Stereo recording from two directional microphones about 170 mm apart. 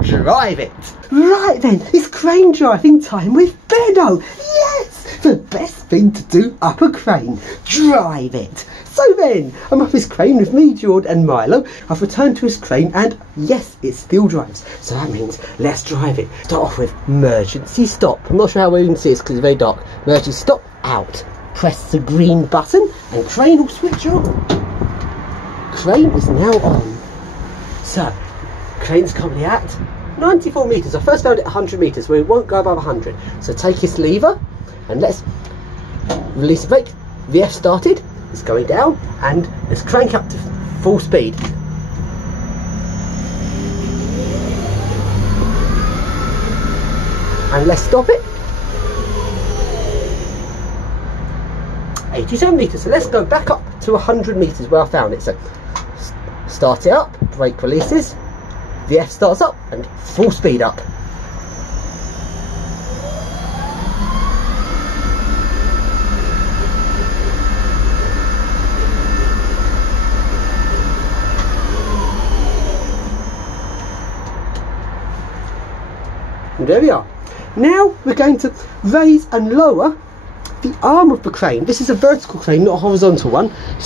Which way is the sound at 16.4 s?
20° left (ahead or behind).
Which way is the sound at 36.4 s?
20° left (ahead or behind).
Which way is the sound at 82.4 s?
30° right (ahead or behind).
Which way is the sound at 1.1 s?
15° left (ahead or behind).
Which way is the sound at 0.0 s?
15° right (ahead or behind).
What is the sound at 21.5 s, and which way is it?
Speech, 50° left (ahead or behind).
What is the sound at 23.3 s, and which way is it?
Speech, 35° left (ahead or behind).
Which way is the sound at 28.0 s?
15° left (ahead or behind).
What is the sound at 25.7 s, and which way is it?
Speech, 25° left (ahead or behind).